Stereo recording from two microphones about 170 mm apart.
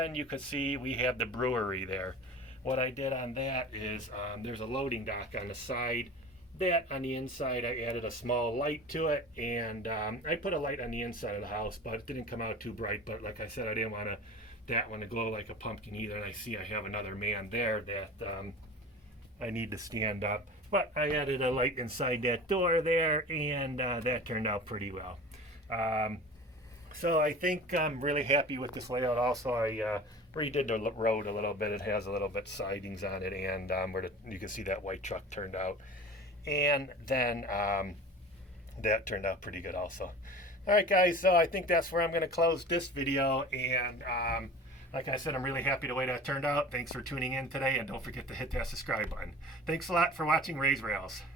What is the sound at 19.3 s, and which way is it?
Speech, 10° right (ahead or behind).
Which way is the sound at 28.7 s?
25° right (ahead or behind).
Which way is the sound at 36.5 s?
70° left (ahead or behind).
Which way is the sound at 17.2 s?
50° left (ahead or behind).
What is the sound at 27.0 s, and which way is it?
Speech, 55° right (ahead or behind).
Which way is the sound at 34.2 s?
50° left (ahead or behind).